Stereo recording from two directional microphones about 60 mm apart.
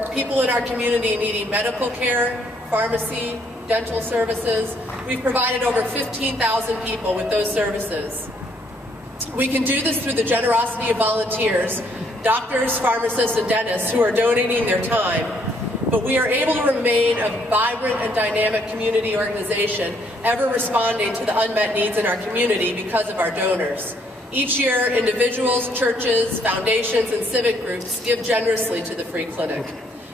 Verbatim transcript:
People in our community needing medical care, pharmacy, dental services. We've provided over fifteen thousand people with those services. We can do this through the generosity of volunteers, doctors, pharmacists, and dentists who are donating their time. But we are able to remain a vibrant and dynamic community organization, ever responding to the unmet needs in our community because of our donors. Each year, individuals, churches, foundations, and civic groups give generously to the Free Clinic.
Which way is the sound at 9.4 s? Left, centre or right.
Right.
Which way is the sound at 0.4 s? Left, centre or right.
Right.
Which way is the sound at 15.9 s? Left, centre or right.
Right.